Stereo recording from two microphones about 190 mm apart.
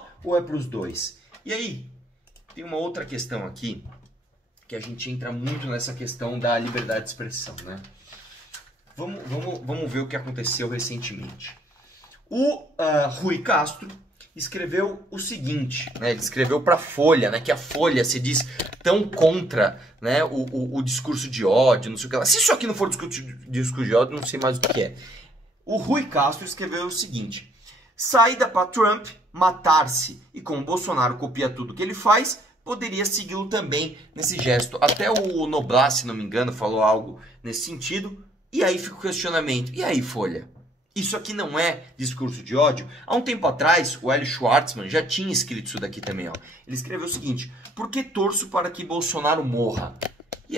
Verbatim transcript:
ou é para os dois? E aí, tem uma outra questão aqui, que a gente entra muito nessa questão da liberdade de expressão, né? Vamos, vamos, vamos ver o que aconteceu recentemente. O uh, Rui Castro escreveu o seguinte, né? Ele escreveu para a Folha, né? Que a Folha se diz tão contra, né? o, o, o discurso de ódio, não sei o que lá. Se isso aqui não for discurso de, discurso de ódio, não sei mais o que é. O Rui Castro escreveu o seguinte: saída para Trump, matar-se, e como Bolsonaro copia tudo que ele faz, poderia segui-lo também nesse gesto. Até o Noblar, se não me engano, falou algo nesse sentido. E aí fica o questionamento. E aí, Folha? Isso aqui não é discurso de ódio? Há um tempo atrás, o Hélio Schwartzman já tinha escrito isso daqui também. Ó. Ele escreveu o seguinte: por que torço para que Bolsonaro morra?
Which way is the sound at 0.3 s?
15° left (ahead or behind).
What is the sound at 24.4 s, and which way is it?
Speech, 20° right (ahead or behind).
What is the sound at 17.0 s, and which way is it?
Speech, 5° right (ahead or behind).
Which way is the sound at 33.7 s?
25° right (ahead or behind).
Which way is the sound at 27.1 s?
25° right (ahead or behind).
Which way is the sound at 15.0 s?
10° left (ahead or behind).